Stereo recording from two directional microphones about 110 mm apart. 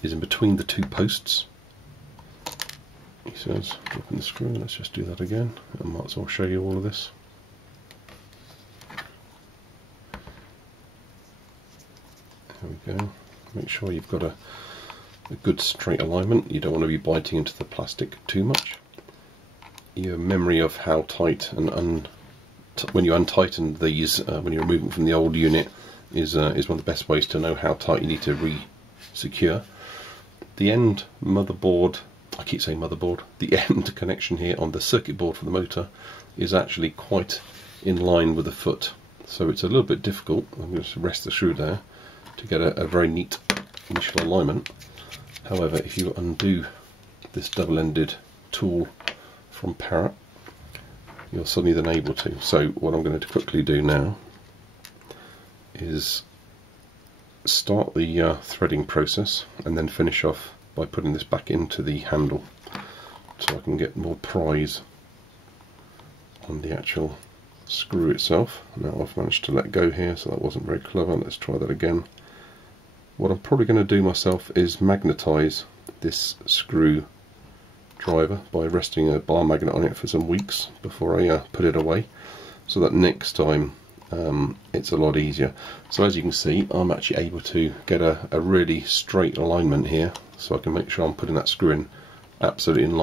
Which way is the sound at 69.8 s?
30° right (ahead or behind).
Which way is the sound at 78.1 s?
30° right (ahead or behind).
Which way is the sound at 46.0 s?
5° right (ahead or behind).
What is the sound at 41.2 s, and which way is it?
Speech, 45° right (ahead or behind).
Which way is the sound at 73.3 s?
25° right (ahead or behind).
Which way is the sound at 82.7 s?
25° right (ahead or behind).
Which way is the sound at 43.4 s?
Centre (ahead or behind).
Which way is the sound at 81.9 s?
30° right (ahead or behind).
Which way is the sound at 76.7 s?
30° right (ahead or behind).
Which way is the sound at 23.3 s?
35° right (ahead or behind).